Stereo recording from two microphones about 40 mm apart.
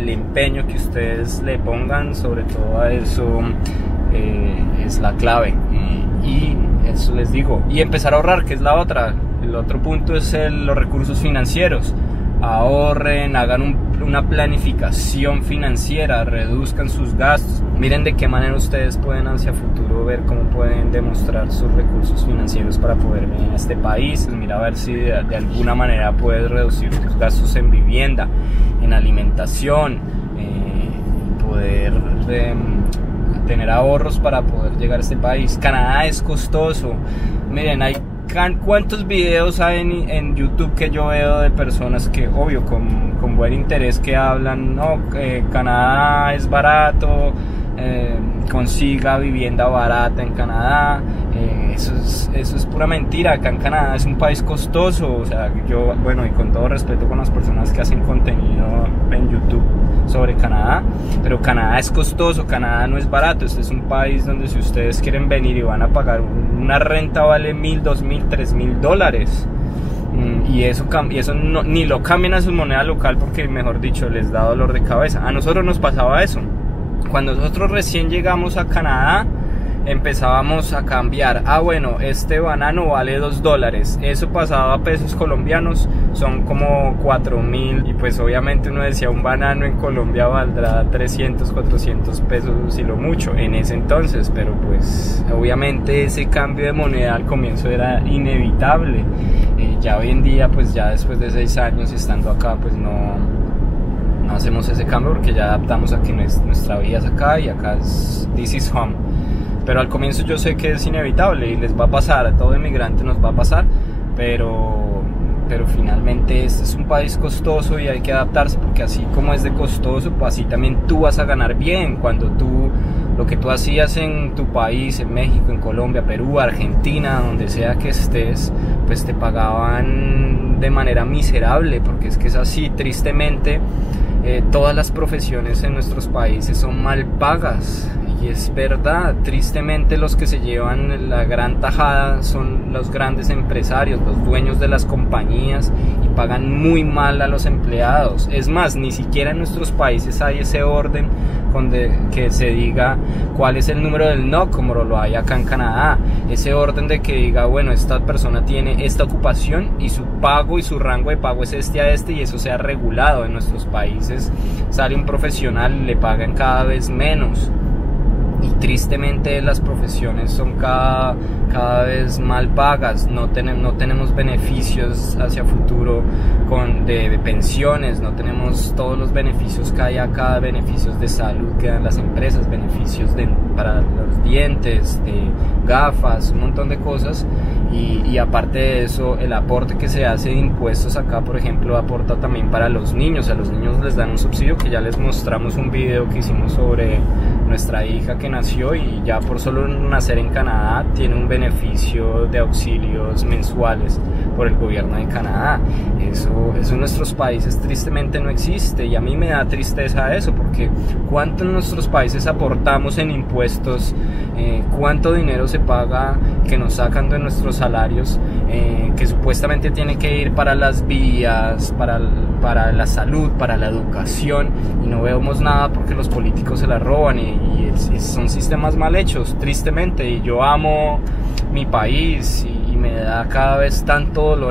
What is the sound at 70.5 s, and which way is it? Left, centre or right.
Speech, left.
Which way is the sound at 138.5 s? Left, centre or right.
Centre.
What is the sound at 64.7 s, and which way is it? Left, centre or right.
Speech, centre.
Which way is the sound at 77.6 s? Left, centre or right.
Centre.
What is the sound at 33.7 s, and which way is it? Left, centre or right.
Speech, centre.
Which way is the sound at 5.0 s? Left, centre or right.
Centre.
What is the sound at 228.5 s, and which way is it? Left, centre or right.
Speech, centre.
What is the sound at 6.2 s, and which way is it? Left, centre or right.
Vehicle, centre.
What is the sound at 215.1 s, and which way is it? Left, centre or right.
Speech, centre.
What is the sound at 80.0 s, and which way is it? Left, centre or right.
Speech, centre.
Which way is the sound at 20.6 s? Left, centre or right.
Centre.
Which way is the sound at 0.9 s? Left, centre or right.
Centre.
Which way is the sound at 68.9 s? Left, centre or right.
Centre.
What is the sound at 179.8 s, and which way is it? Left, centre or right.
Speech, centre.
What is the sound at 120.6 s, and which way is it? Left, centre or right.
Speech, centre.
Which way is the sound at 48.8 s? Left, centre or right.
Centre.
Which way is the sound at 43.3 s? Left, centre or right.
Centre.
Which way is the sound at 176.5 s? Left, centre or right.
Centre.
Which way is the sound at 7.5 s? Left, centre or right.
Centre.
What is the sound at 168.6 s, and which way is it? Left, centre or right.
Speech, centre.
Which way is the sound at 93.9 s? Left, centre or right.
Centre.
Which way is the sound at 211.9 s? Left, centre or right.
Centre.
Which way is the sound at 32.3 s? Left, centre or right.
Centre.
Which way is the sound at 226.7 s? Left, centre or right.
Centre.